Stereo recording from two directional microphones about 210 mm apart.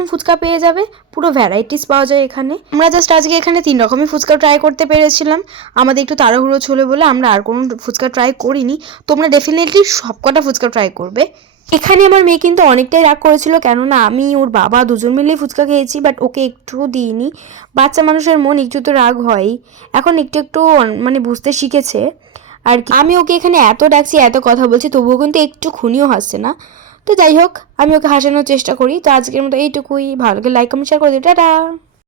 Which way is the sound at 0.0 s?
20° right (ahead or behind).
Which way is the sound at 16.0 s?
30° right (ahead or behind).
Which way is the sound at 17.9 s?
20° right (ahead or behind).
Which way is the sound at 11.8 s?
40° right (ahead or behind).